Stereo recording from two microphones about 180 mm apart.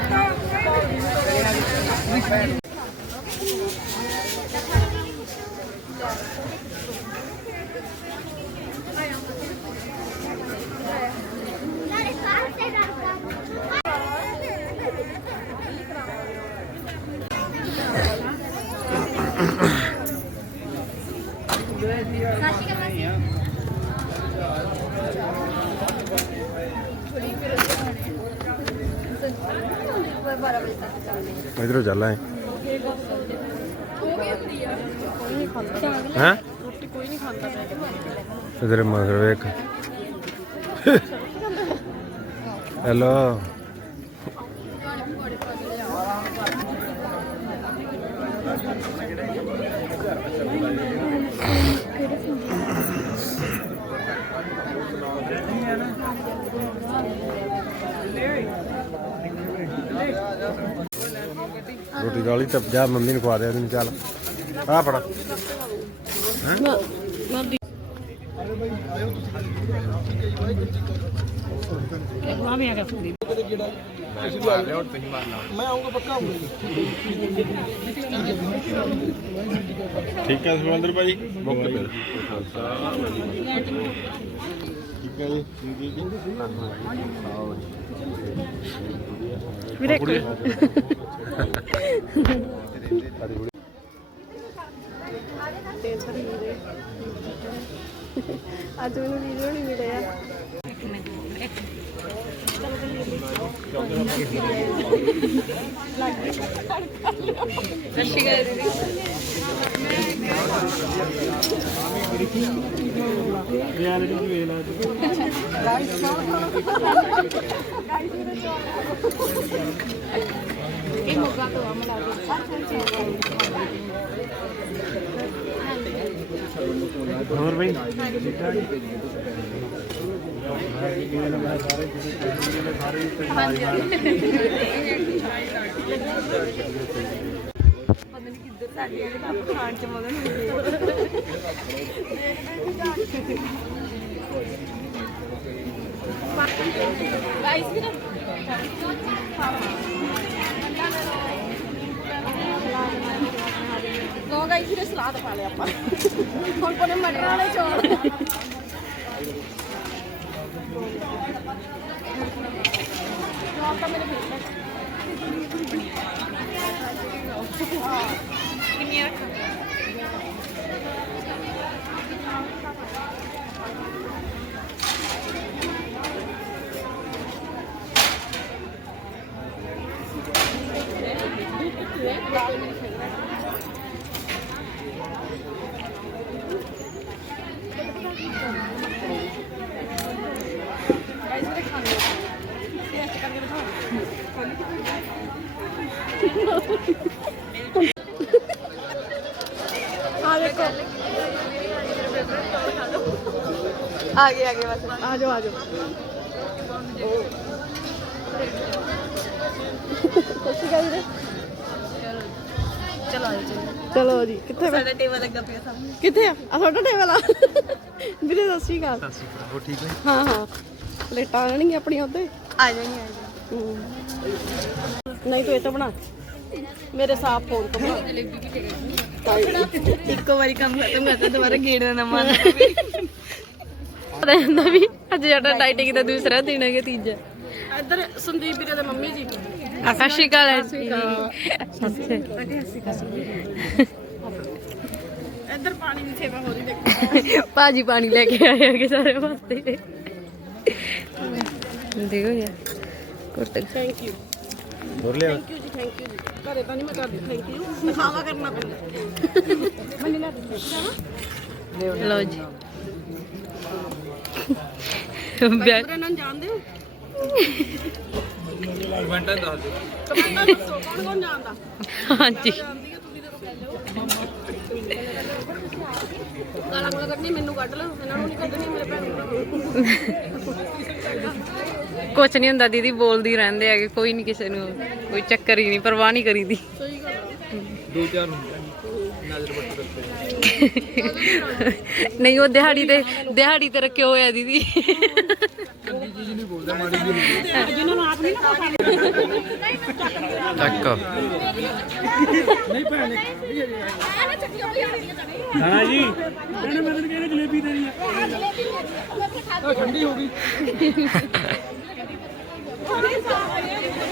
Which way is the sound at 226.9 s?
5° left (ahead or behind).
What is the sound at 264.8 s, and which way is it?
Speech, 5° left (ahead or behind).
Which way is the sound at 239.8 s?
Centre (ahead or behind).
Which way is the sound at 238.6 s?
15° left (ahead or behind).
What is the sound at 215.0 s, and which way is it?
A woman's voice, 65° left (ahead or behind).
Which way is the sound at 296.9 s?
10° left (ahead or behind).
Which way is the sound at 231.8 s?
5° right (ahead or behind).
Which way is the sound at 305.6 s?
70° left (ahead or behind).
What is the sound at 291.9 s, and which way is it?
Speech, 10° left (ahead or behind).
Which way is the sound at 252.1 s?
5° right (ahead or behind).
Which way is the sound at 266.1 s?
15° left (ahead or behind).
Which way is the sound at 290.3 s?
Centre (ahead or behind).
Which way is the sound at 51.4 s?
Centre (ahead or behind).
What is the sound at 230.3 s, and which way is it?
Speech, 55° right (ahead or behind).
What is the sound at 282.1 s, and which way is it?
Speech, 10° left (ahead or behind).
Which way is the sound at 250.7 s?
10° left (ahead or behind).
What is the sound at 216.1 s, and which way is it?
Speech, 35° left (ahead or behind).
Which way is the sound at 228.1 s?
65° right (ahead or behind).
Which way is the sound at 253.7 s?
65° right (ahead or behind).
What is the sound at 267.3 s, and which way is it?
Speech, 5° left (ahead or behind).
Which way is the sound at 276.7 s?
5° left (ahead or behind).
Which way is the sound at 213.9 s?
Centre (ahead or behind).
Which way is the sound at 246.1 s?
Centre (ahead or behind).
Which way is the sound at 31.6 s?
15° left (ahead or behind).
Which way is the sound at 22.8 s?
45° right (ahead or behind).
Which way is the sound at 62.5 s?
15° left (ahead or behind).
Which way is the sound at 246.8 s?
15° left (ahead or behind).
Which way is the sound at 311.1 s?
10° right (ahead or behind).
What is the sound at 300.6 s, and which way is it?
Speech, centre (ahead or behind).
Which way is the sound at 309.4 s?
30° left (ahead or behind).